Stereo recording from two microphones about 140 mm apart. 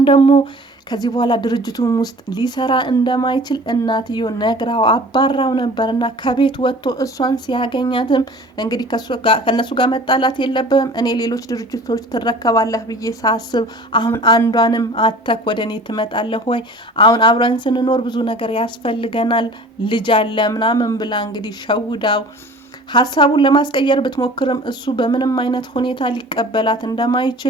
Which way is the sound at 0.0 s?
35° left (ahead or behind).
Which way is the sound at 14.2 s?
30° left (ahead or behind).